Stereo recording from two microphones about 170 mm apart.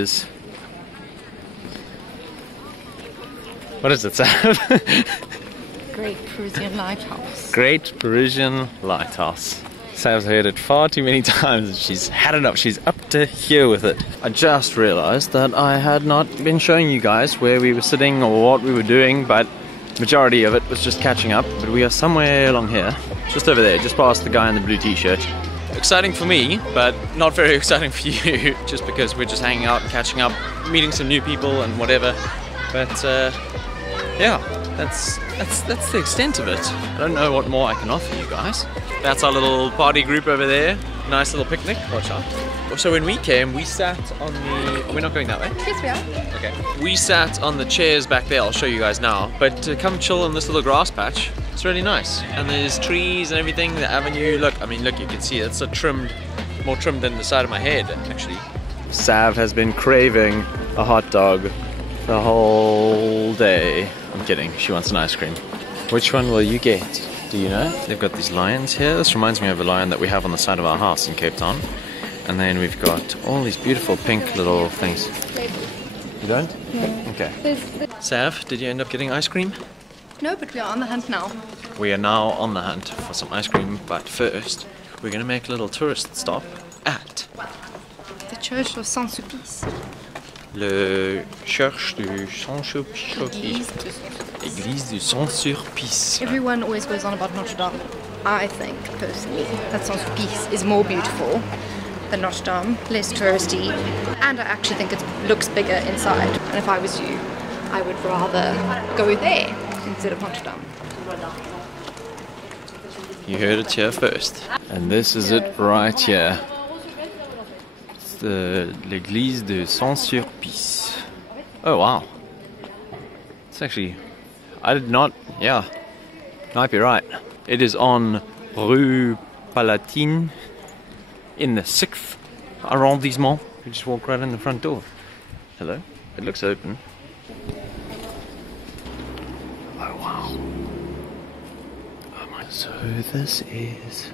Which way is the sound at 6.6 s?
Centre (ahead or behind).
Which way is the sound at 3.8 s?
10° left (ahead or behind).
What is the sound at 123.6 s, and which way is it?
A man's voice, 5° left (ahead or behind).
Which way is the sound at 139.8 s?
15° left (ahead or behind).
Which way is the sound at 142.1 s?
20° left (ahead or behind).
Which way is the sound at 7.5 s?
15° left (ahead or behind).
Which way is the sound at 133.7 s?
15° left (ahead or behind).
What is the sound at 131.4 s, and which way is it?
A man's voice, 10° left (ahead or behind).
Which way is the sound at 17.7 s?
5° left (ahead or behind).